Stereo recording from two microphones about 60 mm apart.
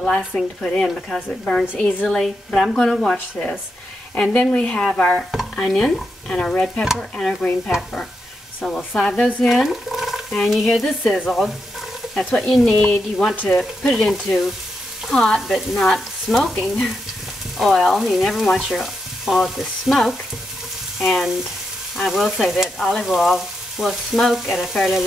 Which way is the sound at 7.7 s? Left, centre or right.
Centre.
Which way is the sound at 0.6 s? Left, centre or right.
Centre.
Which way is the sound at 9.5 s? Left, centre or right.
Centre.